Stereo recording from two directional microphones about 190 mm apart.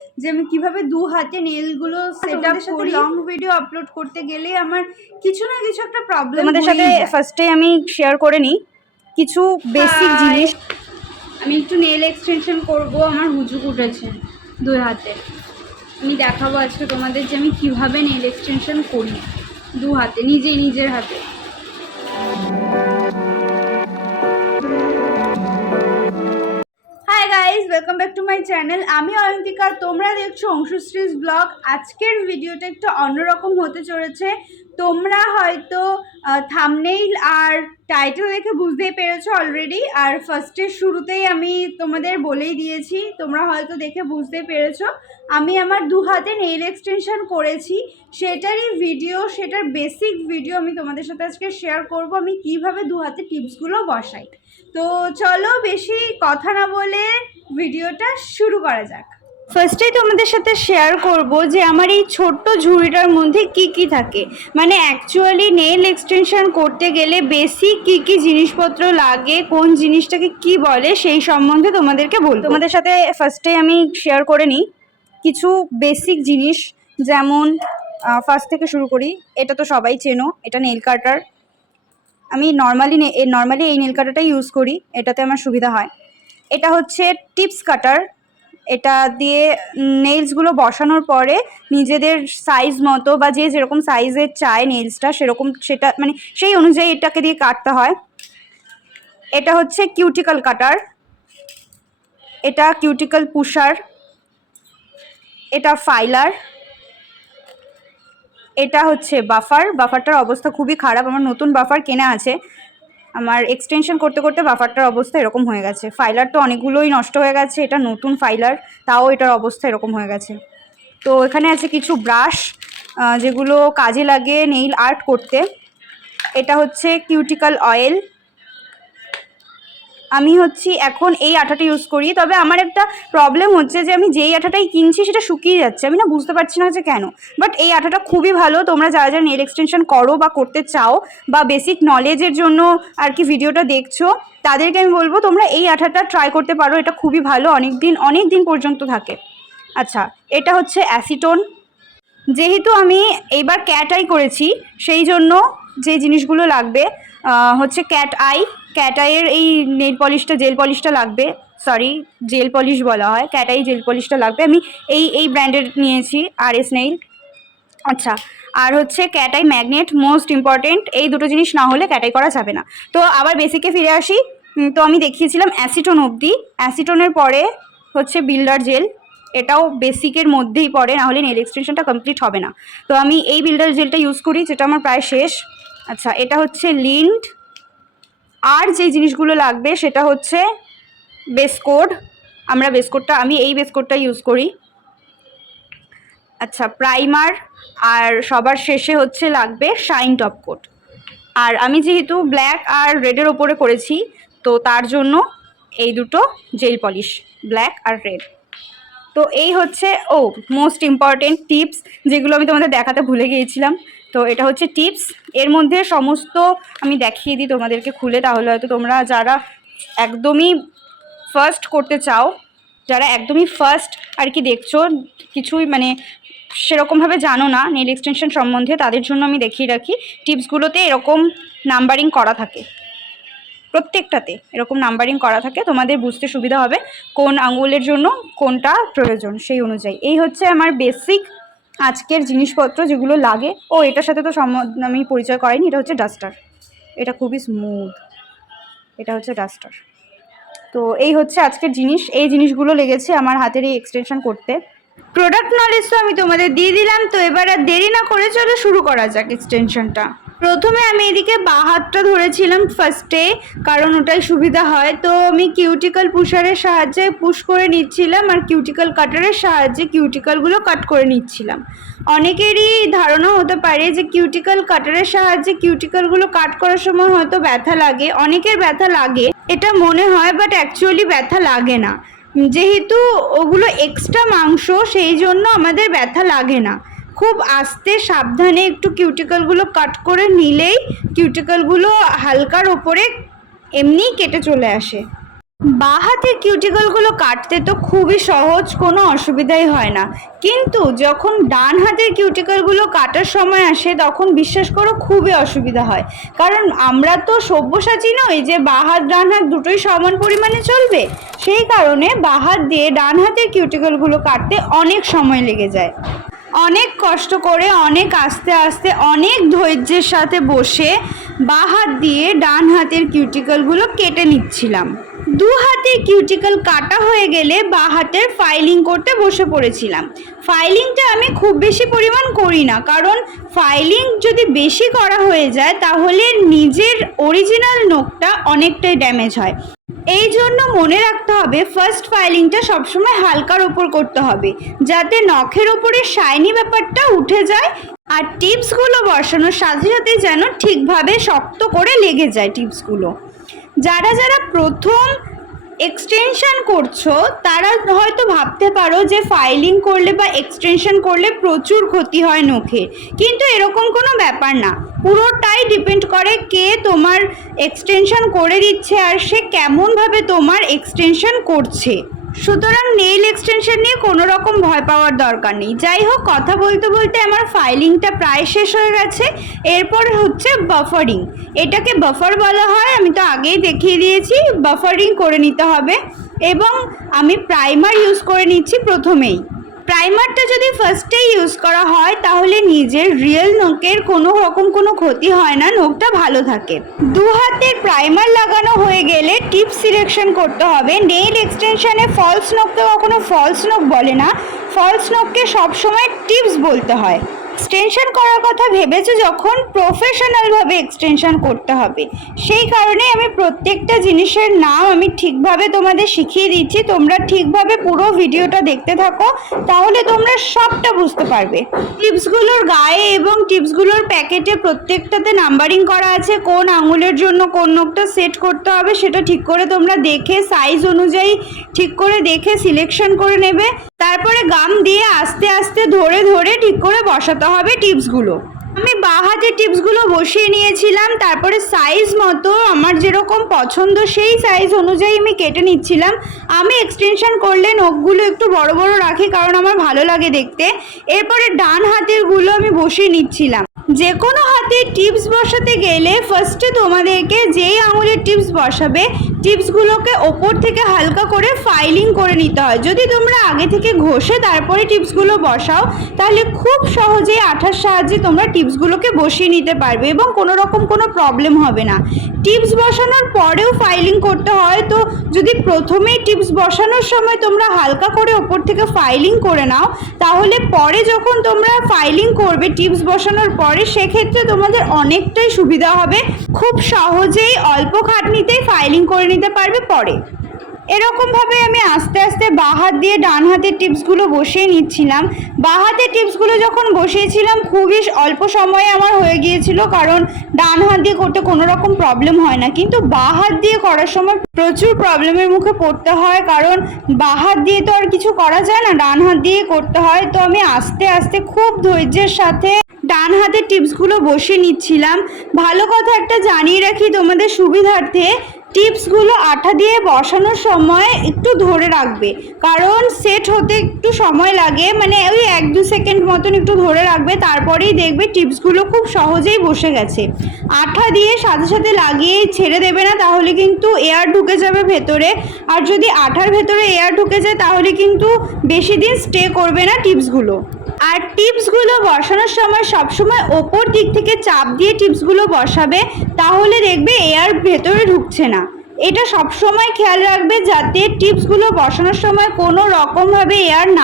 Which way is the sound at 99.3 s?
10° right (ahead or behind).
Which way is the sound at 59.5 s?
50° right (ahead or behind).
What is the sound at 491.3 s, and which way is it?
A woman's voice, 40° right (ahead or behind).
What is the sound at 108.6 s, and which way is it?
A woman's voice, 10° right (ahead or behind).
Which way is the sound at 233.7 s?
10° right (ahead or behind).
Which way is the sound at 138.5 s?
10° right (ahead or behind).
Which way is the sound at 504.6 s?
45° right (ahead or behind).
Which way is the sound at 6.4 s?
10° right (ahead or behind).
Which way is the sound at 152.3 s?
15° right (ahead or behind).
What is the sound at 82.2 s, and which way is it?
A woman's voice, 20° right (ahead or behind).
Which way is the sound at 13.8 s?
20° left (ahead or behind).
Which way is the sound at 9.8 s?
15° left (ahead or behind).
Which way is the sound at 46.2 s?
15° left (ahead or behind).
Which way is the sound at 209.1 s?
20° right (ahead or behind).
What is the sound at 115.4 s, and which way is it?
Speech, 15° right (ahead or behind).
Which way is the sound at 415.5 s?
40° right (ahead or behind).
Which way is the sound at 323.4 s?
40° right (ahead or behind).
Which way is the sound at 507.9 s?
40° right (ahead or behind).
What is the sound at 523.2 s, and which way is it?
A woman's voice, 40° right (ahead or behind).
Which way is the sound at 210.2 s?
Centre (ahead or behind).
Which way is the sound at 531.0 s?
35° right (ahead or behind).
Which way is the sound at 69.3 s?
40° right (ahead or behind).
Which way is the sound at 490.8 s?
55° right (ahead or behind).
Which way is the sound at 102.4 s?
15° right (ahead or behind).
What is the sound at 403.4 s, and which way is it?
A woman's voice, 45° right (ahead or behind).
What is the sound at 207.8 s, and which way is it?
A woman's voice, 10° right (ahead or behind).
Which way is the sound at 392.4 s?
40° right (ahead or behind).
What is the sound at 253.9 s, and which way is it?
Speech, 10° right (ahead or behind).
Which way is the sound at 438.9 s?
45° right (ahead or behind).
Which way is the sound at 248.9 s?
15° right (ahead or behind).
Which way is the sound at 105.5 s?
15° right (ahead or behind).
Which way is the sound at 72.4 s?
10° right (ahead or behind).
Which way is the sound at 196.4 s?
10° right (ahead or behind).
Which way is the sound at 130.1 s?
10° right (ahead or behind).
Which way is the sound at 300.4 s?
40° right (ahead or behind).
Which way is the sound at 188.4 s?
15° right (ahead or behind).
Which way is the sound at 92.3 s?
15° right (ahead or behind).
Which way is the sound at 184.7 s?
15° right (ahead or behind).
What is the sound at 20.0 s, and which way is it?
A woman's voice, 20° left (ahead or behind).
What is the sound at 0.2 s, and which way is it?
A woman's voice, 20° left (ahead or behind).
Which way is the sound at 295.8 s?
50° right (ahead or behind).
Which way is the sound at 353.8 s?
40° right (ahead or behind).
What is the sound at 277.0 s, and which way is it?
A woman's voice, 40° right (ahead or behind).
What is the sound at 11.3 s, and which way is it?
A woman's voice, 15° left (ahead or behind).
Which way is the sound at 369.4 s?
40° right (ahead or behind).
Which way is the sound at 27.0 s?
15° left (ahead or behind).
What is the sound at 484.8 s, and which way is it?
A woman's voice, 25° right (ahead or behind).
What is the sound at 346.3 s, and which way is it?
A woman's voice, 40° right (ahead or behind).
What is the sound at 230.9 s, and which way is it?
A woman's voice, 5° right (ahead or behind).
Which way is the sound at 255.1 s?
55° right (ahead or behind).